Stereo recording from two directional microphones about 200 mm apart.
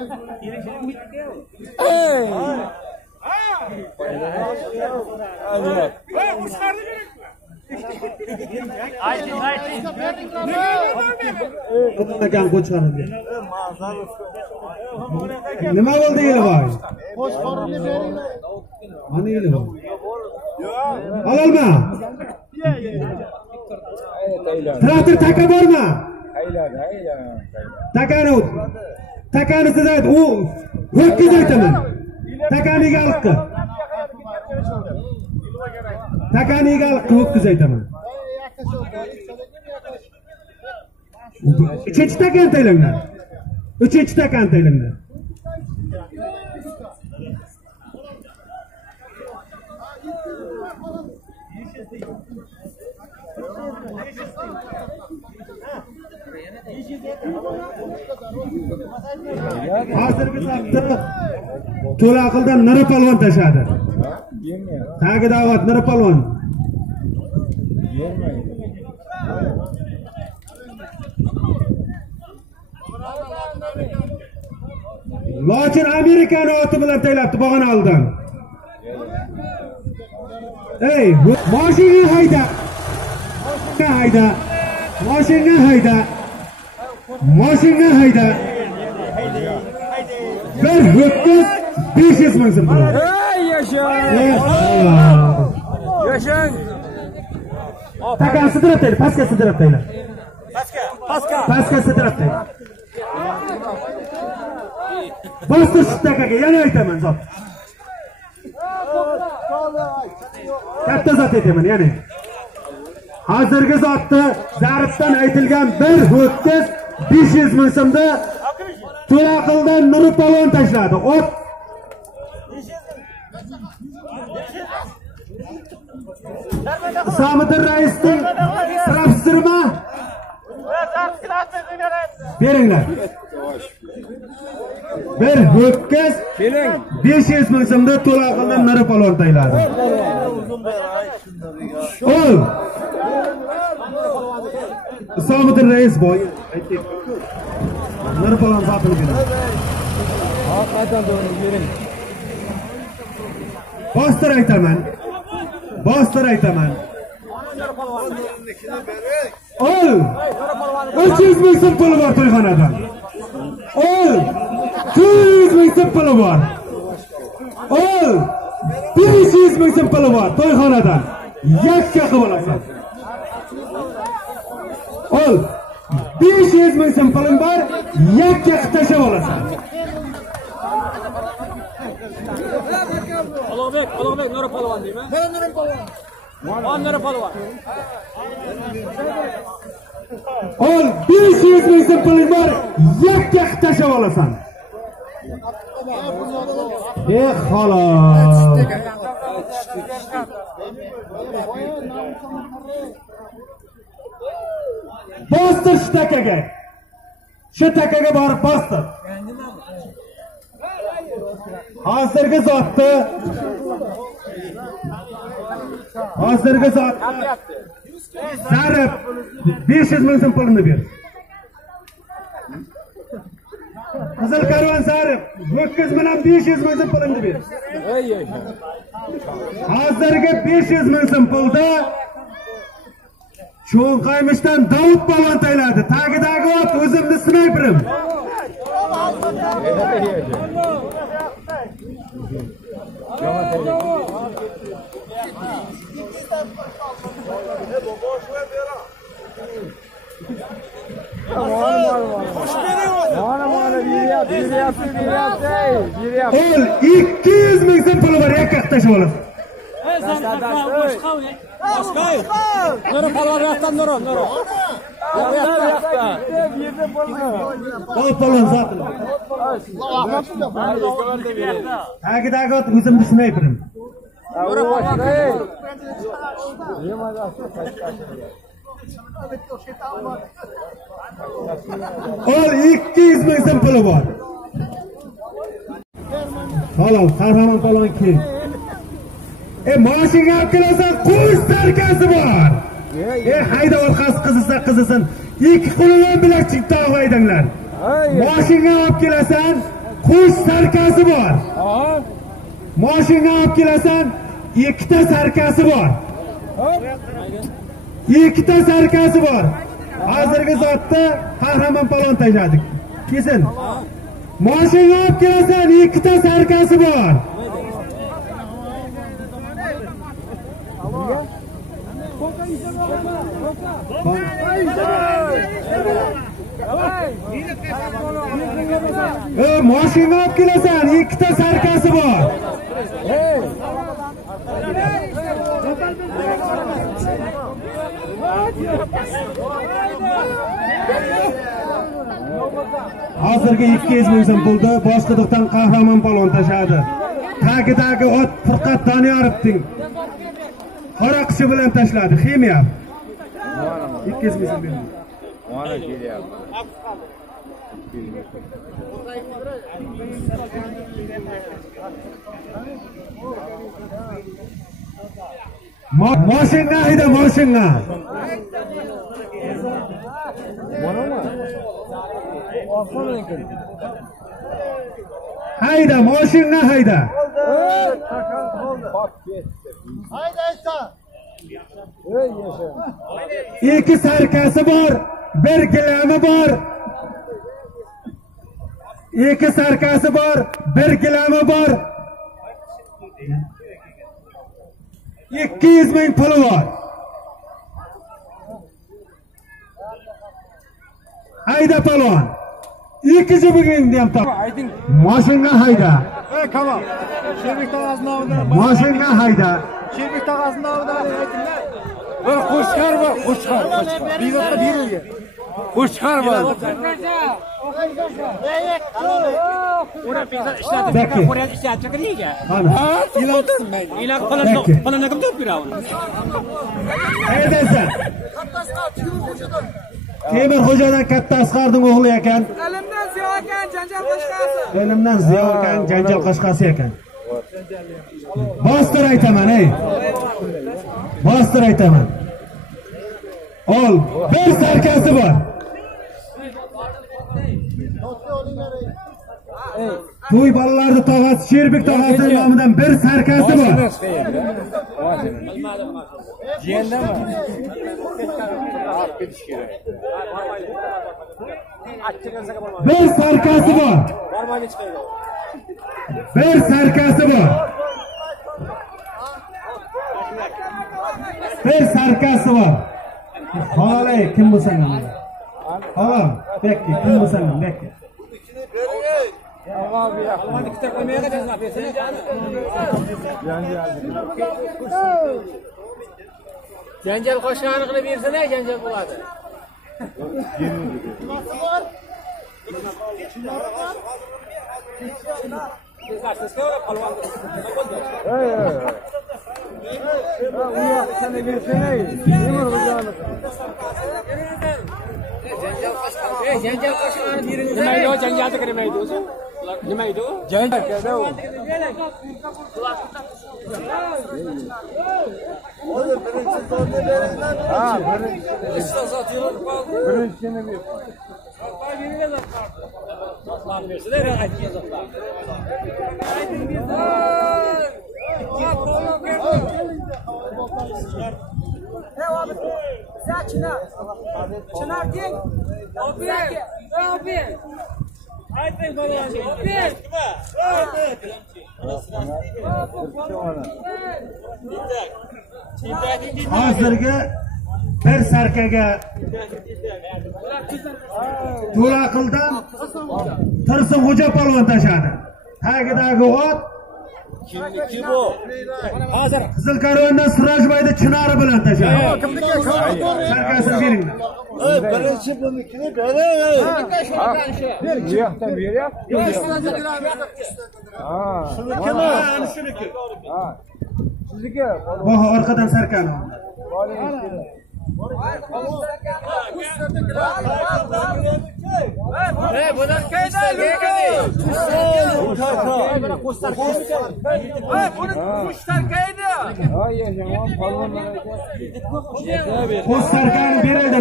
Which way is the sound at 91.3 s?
45° left (ahead or behind).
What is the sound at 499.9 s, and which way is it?
Speech, 20° left (ahead or behind).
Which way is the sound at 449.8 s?
40° left (ahead or behind).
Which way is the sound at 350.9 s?
45° left (ahead or behind).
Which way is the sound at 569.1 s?
40° left (ahead or behind).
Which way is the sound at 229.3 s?
40° left (ahead or behind).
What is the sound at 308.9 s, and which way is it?
A man's voice, 40° left (ahead or behind).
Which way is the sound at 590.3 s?
15° left (ahead or behind).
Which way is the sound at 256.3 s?
45° left (ahead or behind).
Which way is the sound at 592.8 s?
35° left (ahead or behind).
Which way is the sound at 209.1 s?
45° left (ahead or behind).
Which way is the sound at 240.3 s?
30° right (ahead or behind).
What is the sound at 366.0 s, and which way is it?
A man's voice, 35° left (ahead or behind).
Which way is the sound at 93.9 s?
40° left (ahead or behind).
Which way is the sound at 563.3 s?
45° left (ahead or behind).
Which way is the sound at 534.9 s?
Centre (ahead or behind).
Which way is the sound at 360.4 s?
45° left (ahead or behind).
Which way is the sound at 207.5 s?
30° left (ahead or behind).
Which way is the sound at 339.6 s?
45° left (ahead or behind).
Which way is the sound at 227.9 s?
30° left (ahead or behind).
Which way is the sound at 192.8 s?
25° left (ahead or behind).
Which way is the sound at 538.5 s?
45° left (ahead or behind).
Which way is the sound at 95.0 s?
15° left (ahead or behind).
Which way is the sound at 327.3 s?
50° left (ahead or behind).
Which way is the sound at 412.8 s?
35° left (ahead or behind).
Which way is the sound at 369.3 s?
50° left (ahead or behind).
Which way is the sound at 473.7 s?
40° left (ahead or behind).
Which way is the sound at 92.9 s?
20° left (ahead or behind).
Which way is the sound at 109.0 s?
15° left (ahead or behind).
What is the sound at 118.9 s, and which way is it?
A man's voice, 20° left (ahead or behind).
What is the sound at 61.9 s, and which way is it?
A man's voice, 40° left (ahead or behind).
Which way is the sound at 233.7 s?
45° left (ahead or behind).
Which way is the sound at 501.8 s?
20° left (ahead or behind).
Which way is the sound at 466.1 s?
45° left (ahead or behind).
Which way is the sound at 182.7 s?
50° left (ahead or behind).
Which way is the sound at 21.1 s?
40° left (ahead or behind).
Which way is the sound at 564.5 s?
30° right (ahead or behind).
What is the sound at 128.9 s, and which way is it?
Music, 25° left (ahead or behind).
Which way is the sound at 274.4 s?
20° left (ahead or behind).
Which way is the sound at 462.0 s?
20° left (ahead or behind).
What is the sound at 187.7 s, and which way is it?
Speech, 45° left (ahead or behind).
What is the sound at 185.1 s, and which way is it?
Speech, 50° left (ahead or behind).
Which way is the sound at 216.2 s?
40° left (ahead or behind).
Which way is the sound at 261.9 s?
30° left (ahead or behind).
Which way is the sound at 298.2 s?
45° left (ahead or behind).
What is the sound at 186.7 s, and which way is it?
A man's voice, 25° left (ahead or behind).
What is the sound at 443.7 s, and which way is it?
A man's voice, 40° left (ahead or behind).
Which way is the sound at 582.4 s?
50° left (ahead or behind).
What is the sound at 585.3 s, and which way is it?
Speech, 20° left (ahead or behind).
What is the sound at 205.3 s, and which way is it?
A man's voice, 25° left (ahead or behind).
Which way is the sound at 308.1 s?
40° left (ahead or behind).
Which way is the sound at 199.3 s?
30° left (ahead or behind).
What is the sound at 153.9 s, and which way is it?
A man's voice, 45° left (ahead or behind).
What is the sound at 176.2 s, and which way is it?
A man's voice, 30° left (ahead or behind).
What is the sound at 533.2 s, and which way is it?
Speech, 10° left (ahead or behind).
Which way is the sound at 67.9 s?
30° left (ahead or behind).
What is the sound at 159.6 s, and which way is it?
A man's voice, 30° left (ahead or behind).